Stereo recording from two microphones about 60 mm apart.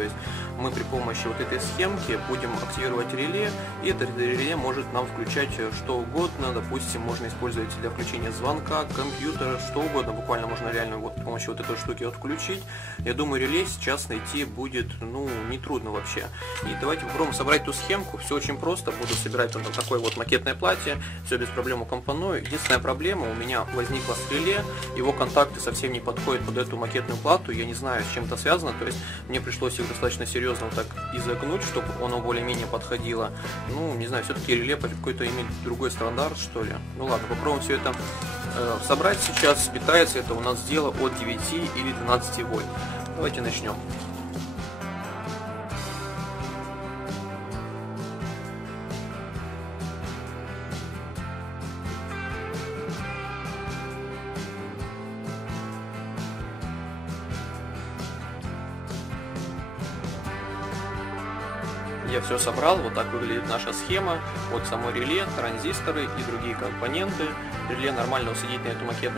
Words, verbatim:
То есть мы при помощи вот этой схемки будем активировать реле, и это реле может нам включать что угодно. Допустим, можно использовать для включения звонка, компьютера, что угодно. Буквально можно реально вот с помощью вот этой штуки вот включить. Я думаю, реле сейчас найти будет, ну, нетрудно вообще. И давайте попробуем собрать ту схемку. Все очень просто. Буду собирать вот такое вот макетное платье. Все без проблем укомпоную. Единственная проблема у меня возникла с реле. Его контакты совсем не подходят под эту макетную плату. Я не знаю, с чем это связано. То есть мне пришлось их достаточно серьезно вот так изогнуть, чтобы оно более-менее подходило. Ну, не знаю, все-таки реле какой-то имеет другой стандарт, что ли. Ну ладно, попробуем все это э, собрать сейчас. Питается это у нас дело от девяти или двенадцати вольт. Давайте начнем. Я все собрал, вот так выглядит наша схема. Вот само реле, транзисторы и другие компоненты. Реле нормально усадить на эту макетную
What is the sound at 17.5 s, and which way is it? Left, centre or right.
Speech, left.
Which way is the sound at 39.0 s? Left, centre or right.
Left.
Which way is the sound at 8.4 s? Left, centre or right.
Left.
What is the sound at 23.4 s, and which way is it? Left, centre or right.
Speech, left.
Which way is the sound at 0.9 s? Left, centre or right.
Left.